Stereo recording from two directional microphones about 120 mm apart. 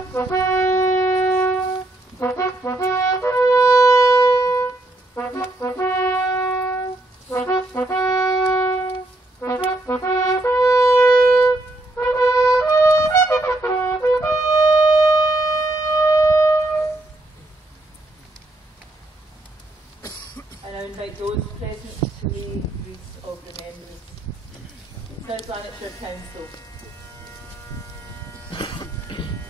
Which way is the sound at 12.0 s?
25° left (ahead or behind).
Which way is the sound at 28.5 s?
40° left (ahead or behind).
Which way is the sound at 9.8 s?
25° left (ahead or behind).